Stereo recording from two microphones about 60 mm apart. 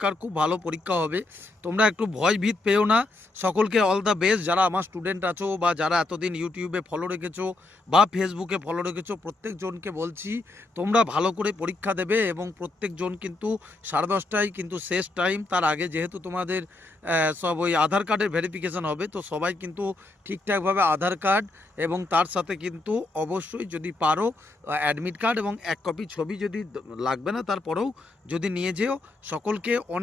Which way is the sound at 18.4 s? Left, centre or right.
Right.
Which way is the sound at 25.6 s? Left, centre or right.
Centre.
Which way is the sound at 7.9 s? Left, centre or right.
Centre.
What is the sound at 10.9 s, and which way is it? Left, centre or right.
Speech, centre.